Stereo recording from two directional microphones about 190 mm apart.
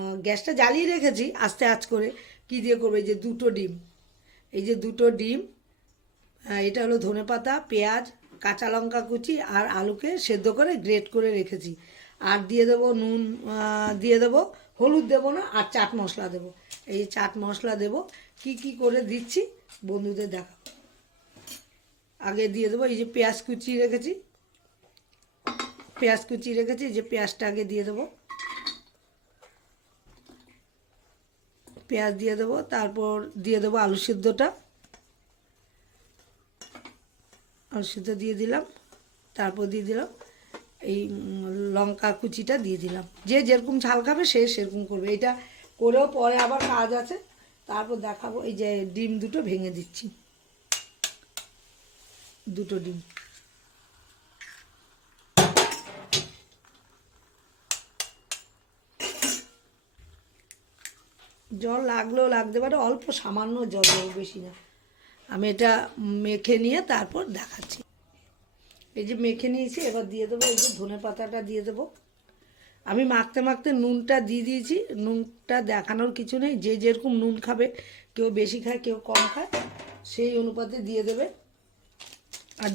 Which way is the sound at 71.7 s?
50° right (ahead or behind).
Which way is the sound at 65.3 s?
65° right (ahead or behind).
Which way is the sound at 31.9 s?
60° right (ahead or behind).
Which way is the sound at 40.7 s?
60° right (ahead or behind).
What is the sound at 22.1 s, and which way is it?
Speech, 55° right (ahead or behind).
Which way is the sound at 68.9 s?
60° right (ahead or behind).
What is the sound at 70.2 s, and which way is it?
Speech, 35° right (ahead or behind).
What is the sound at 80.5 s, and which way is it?
Speech, 55° right (ahead or behind).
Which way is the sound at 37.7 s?
60° right (ahead or behind).